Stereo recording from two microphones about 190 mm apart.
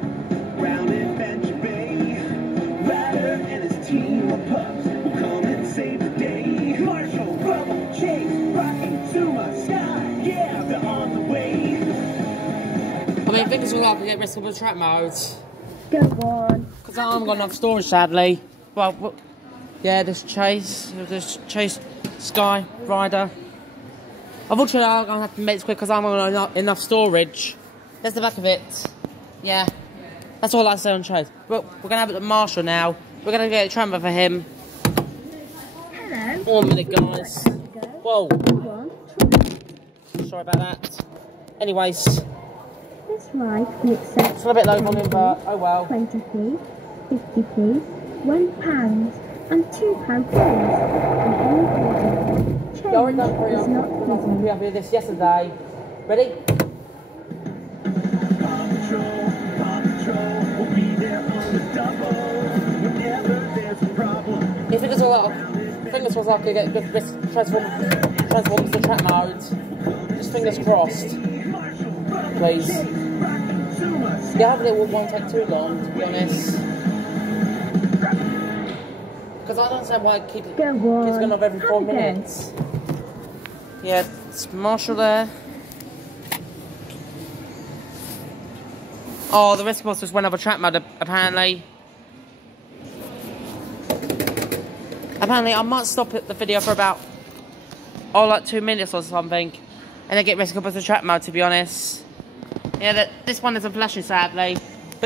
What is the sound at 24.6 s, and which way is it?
Speech, 30° left (ahead or behind).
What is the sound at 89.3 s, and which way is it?
A man's voice, centre (ahead or behind).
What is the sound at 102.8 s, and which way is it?
A woman's voice, 10° left (ahead or behind).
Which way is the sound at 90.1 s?
20° left (ahead or behind).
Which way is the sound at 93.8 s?
50° right (ahead or behind).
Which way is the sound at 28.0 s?
25° left (ahead or behind).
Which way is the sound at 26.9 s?
35° left (ahead or behind).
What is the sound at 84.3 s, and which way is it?
A man's voice, centre (ahead or behind).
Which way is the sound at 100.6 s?
5° left (ahead or behind).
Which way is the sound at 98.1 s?
15° left (ahead or behind).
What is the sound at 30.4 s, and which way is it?
A woman's voice, 30° left (ahead or behind).